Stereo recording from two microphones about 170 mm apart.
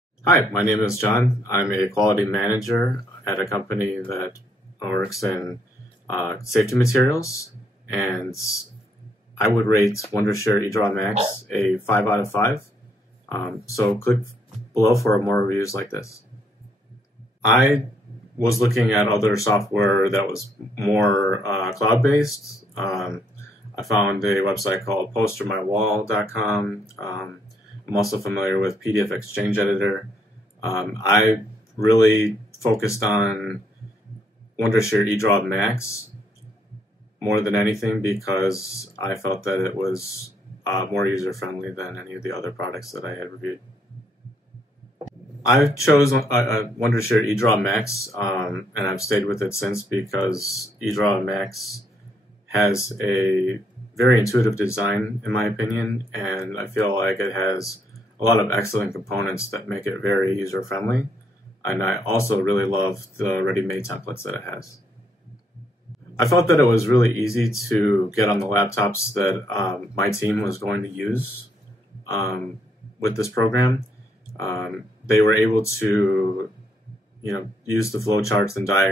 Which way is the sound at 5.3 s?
20° left (ahead or behind).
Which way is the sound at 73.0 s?
20° left (ahead or behind).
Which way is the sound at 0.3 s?
15° left (ahead or behind).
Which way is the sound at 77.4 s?
20° left (ahead or behind).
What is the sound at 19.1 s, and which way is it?
Speech, 20° left (ahead or behind).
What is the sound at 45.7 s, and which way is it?
Speech, 15° left (ahead or behind).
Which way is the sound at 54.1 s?
20° left (ahead or behind).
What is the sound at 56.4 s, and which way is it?
Speech, 15° left (ahead or behind).